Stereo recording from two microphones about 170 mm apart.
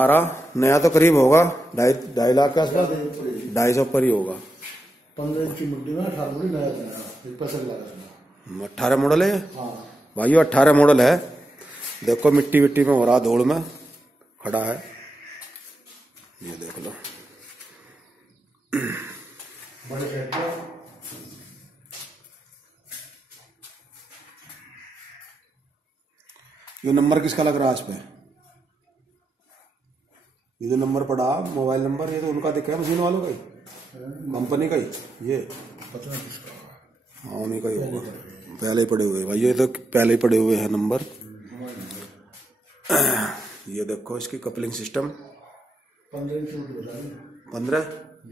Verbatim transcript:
हमारा नया तो करीब होगा ढाई ढाई लाख के आसपास, ढाई सौ पर ही होगा। पंद्रह इंच की मुड्डी में अठारह मॉडल नया, अठारह मॉडल है भाई, अठारह मॉडल है। देखो मिट्टी विट्टी में हो रहा, धूल में खड़ा है, ये देख लो। ये नंबर किसका लग रहा है इस पे? ये जो नंबर पड़ा मोबाइल नंबर, ये तो उनका दिखा है मशीन वालों का ही, कंपनी का ही, ये पता किसका? हाँ उन्हीं का ही होगा, पहले ही पड़े हुए भाई, ये तो पहले ही पड़े हुए हैं नंबर। ये देखो इसकी कपलिंग सिस्टम पंद्रह पंद्रह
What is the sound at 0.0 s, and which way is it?
A man's voice, 10° left (ahead or behind).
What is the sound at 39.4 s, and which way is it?
Speech, centre (ahead or behind).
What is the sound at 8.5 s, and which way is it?
A man's voice, centre (ahead or behind).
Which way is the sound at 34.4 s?
20° right (ahead or behind).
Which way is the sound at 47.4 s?
Centre (ahead or behind).